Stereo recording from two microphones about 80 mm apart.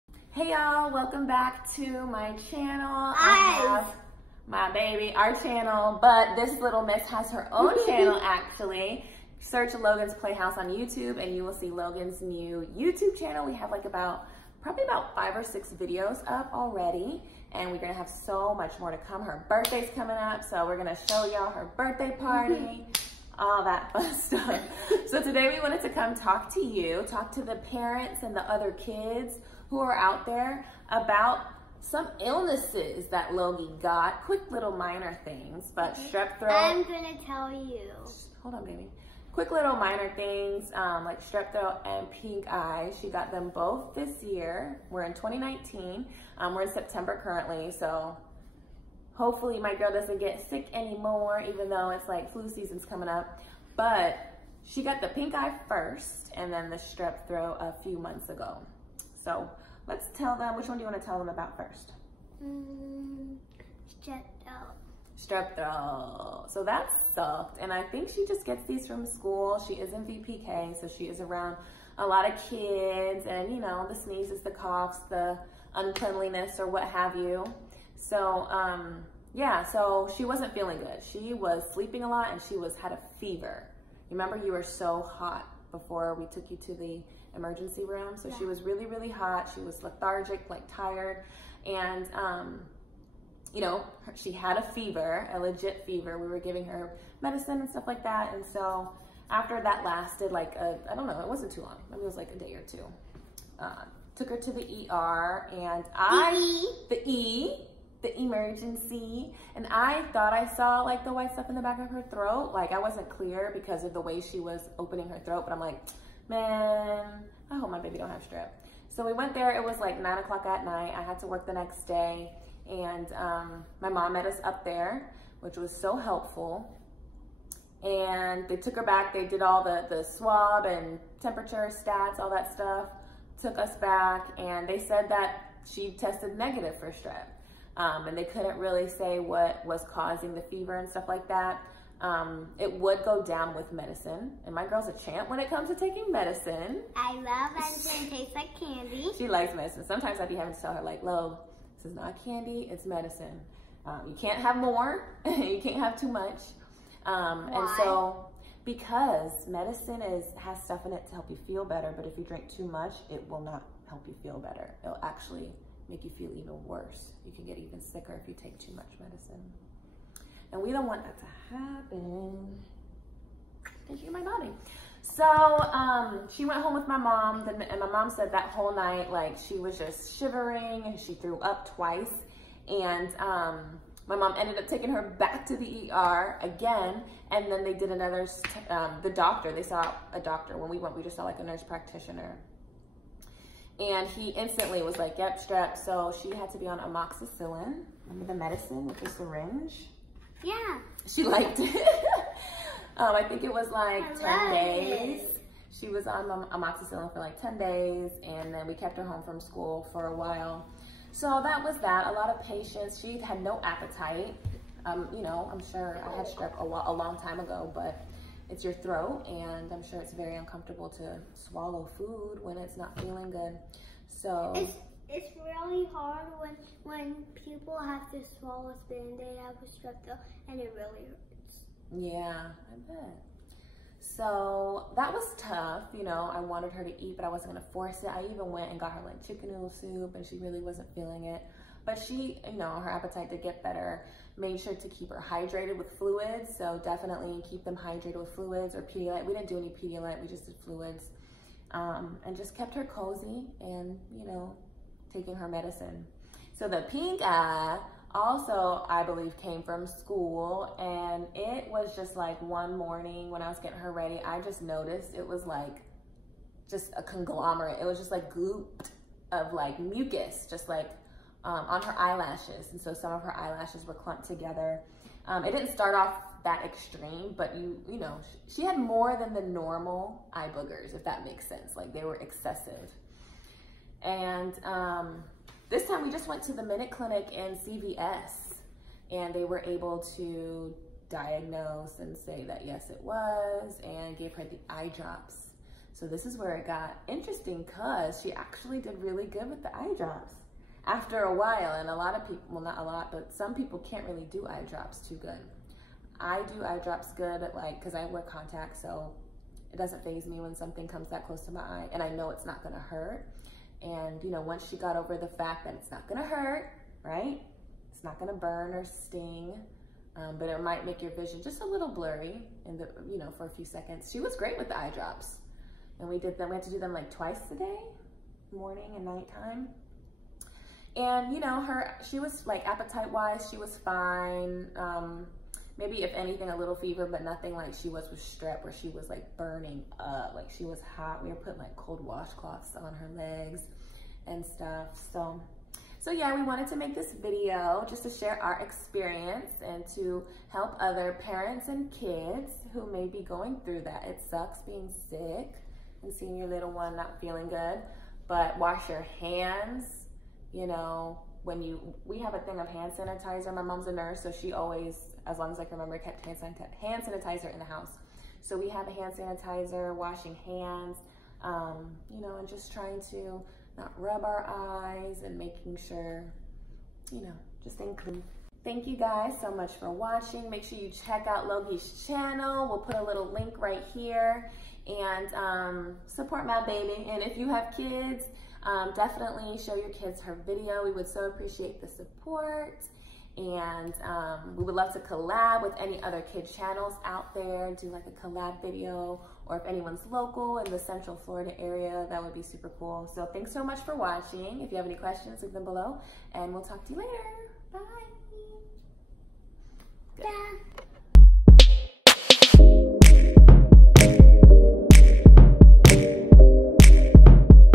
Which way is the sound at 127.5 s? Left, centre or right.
Right.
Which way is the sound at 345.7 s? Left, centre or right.
Right.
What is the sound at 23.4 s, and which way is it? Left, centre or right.
A woman's voice, right.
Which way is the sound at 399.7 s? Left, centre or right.
Right.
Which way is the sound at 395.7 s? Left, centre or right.
Right.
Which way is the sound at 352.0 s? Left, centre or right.
Right.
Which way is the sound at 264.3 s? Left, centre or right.
Right.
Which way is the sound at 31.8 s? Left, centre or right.
Right.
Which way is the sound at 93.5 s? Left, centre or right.
Right.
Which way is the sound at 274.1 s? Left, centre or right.
Right.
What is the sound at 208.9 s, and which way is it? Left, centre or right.
Speech, right.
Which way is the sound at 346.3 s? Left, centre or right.
Right.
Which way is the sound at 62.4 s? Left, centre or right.
Centre.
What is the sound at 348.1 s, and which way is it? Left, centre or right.
A woman's voice, right.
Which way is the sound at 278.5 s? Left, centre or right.
Right.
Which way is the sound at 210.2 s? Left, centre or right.
Right.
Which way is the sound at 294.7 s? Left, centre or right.
Right.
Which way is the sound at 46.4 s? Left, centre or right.
Right.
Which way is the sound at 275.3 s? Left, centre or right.
Right.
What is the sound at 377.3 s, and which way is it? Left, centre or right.
A woman's voice, right.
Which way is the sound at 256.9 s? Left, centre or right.
Right.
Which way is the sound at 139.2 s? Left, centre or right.
Right.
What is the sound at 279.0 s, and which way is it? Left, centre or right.
A woman's voice, right.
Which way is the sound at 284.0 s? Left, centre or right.
Right.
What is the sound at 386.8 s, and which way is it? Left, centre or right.
A woman's voice, right.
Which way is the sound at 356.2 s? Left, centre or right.
Right.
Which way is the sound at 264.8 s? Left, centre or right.
Right.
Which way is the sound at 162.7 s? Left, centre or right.
Right.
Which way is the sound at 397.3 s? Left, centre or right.
Right.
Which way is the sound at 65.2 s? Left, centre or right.
Right.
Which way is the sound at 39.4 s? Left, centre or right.
Right.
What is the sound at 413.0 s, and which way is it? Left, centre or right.
Music, centre.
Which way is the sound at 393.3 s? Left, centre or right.
Right.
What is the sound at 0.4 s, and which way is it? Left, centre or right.
A woman's voice, right.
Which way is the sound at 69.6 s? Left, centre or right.
Right.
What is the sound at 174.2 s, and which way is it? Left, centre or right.
A woman's voice, right.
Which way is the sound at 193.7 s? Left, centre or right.
Right.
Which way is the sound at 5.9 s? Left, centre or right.
Right.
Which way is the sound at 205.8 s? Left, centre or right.
Right.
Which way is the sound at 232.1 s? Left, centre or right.
Right.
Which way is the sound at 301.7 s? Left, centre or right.
Right.